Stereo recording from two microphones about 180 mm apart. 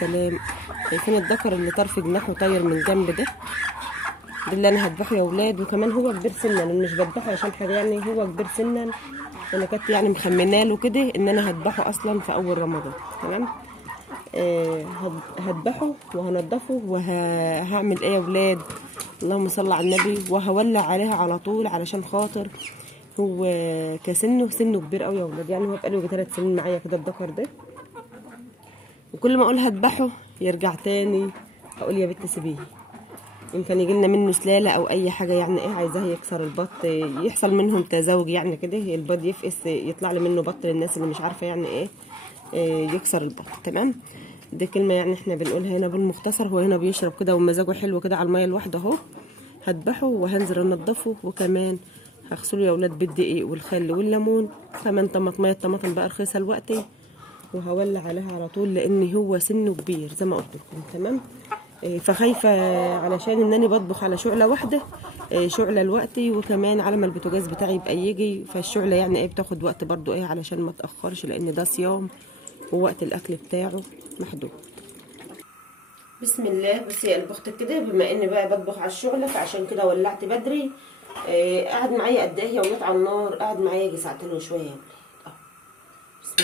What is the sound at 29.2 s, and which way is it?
Speech, 35° left (ahead or behind).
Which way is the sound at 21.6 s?
40° left (ahead or behind).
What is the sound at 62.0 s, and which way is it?
Speech, 40° left (ahead or behind).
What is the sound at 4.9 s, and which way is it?
Speech, 45° left (ahead or behind).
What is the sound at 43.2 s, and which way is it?
Speech, 45° left (ahead or behind).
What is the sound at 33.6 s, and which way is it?
Speech, 35° left (ahead or behind).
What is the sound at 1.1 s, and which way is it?
Speech, 55° left (ahead or behind).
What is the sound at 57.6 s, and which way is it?
Speech, 40° left (ahead or behind).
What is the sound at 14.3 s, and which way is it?
Speech, 35° left (ahead or behind).